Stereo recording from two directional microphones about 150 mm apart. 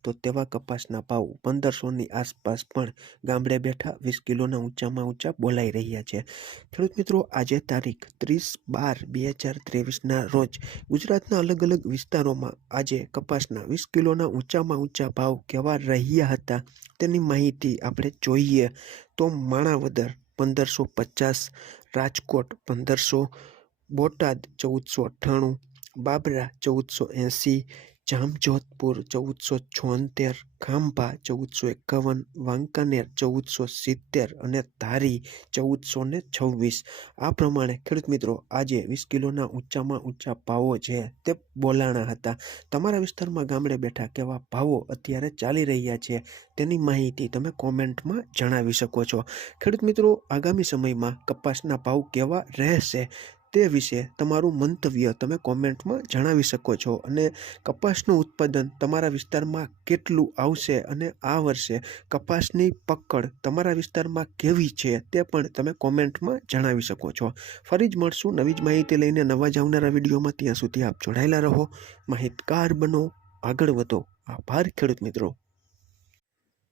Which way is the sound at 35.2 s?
35° right (ahead or behind).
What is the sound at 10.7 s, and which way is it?
Speech, 45° right (ahead or behind).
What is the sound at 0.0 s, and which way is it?
Speech, 30° right (ahead or behind).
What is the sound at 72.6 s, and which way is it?
Speech, 65° right (ahead or behind).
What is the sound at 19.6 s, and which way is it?
Speech, 60° right (ahead or behind).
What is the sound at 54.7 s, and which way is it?
Speech, 50° right (ahead or behind).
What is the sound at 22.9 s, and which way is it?
Speech, 60° right (ahead or behind).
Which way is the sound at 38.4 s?
40° right (ahead or behind).